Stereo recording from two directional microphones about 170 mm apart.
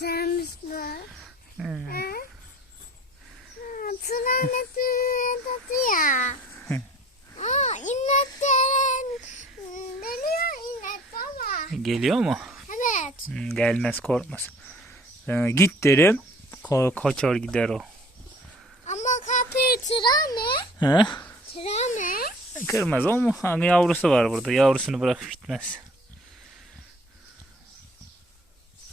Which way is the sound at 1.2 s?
5° right (ahead or behind).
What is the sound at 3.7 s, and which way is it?
Child singing, 55° left (ahead or behind).